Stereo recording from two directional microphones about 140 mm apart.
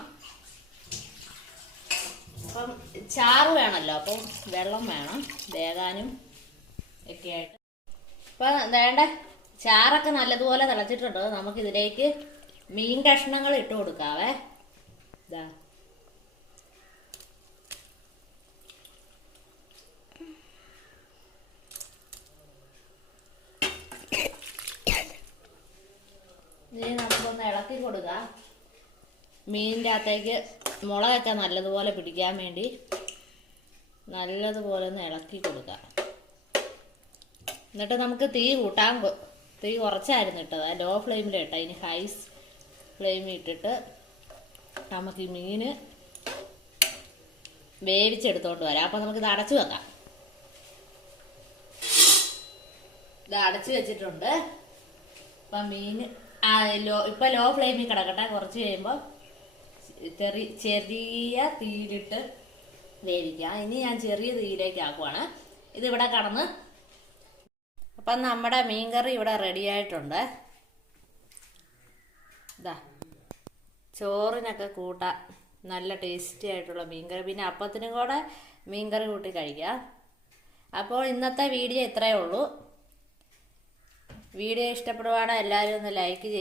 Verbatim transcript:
അപ്പം ചാറ് വേണമല്ലോ, അപ്പം വെള്ളം വേണം വേകാനും ഒക്കെ ആയിട്ട്. അപ്പം വേണ്ട ചാറൊക്കെ നല്ലതുപോലെ തിളച്ചിട്ടുണ്ട്. നമുക്കിതിലേക്ക് മീൻ കഷ്ണങ്ങൾ ഇട്ട് കൊടുക്കാവേ. ഇതാ ഇനി നമുക്കൊന്ന് ഇളക്കി കൊടുക്കാം. മീനിൻ്റെ അകത്തേക്ക് മുളകൊക്കെ നല്ലതുപോലെ പിടിക്കാൻ വേണ്ടി നല്ലതുപോലെ ഒന്ന് ഇളക്കി കൊടുക്കാം. എന്നിട്ട് നമുക്ക് തീ കൂട്ടാൻ, തീ കുറച്ചായിരുന്നു ഇട്ടത്, ലോ ഫ്ലെയിമിൽ ഇട്ട. ഇനി ഹൈ ഫ്ലെയിമിൽ ഇട്ടിട്ട് നമുക്ക് ഈ മീൻ വേവിച്ചെടുത്തോണ്ട് വരാം. അപ്പം നമുക്കിത് അടച്ചു വെക്കാം. ഇത് അടച്ചു വെച്ചിട്ടുണ്ട്. അപ്പം മീൻ ലോ ഇപ്പം ലോ ഫ്ലെയിമിൽ കിടക്കട്ടെ. കുറച്ച് കഴിയുമ്പോൾ ചെറിയ ചെറിയ തീയിലിട്ട് വേവിക്കാം. ഇനി ഞാൻ ചെറിയ തീയിലേക്ക് ആക്കുവാണ്. ഇതിവിടെ കടന്ന്. അപ്പം നമ്മുടെ മീൻകറി ഇവിടെ റെഡി ആയിട്ടുണ്ട്. ഇതാ ചോറിനൊക്കെ കൂട്ടാൻ നല്ല ടേസ്റ്റി ആയിട്ടുള്ള മീൻകറി, പിന്നെ അപ്പത്തിനും കൂടെ മീൻകറി കൂട്ടി കഴിക്കാം. അപ്പോൾ ഇന്നത്തെ വീഡിയോ ഇത്രയേ ഉള്ളൂ. വീഡിയോ ഇഷ്ടപ്പെടുവാണെങ്കിൽ എല്ലാവരും ഒന്ന് ലൈക്ക് ചെയ്യുക.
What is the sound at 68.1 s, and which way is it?
A woman's voice, 5° right (ahead or behind).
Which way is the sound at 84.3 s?
5° right (ahead or behind).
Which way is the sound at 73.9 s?
5° left (ahead or behind).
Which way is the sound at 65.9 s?
70° left (ahead or behind).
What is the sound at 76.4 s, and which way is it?
A woman's voice, 5° right (ahead or behind).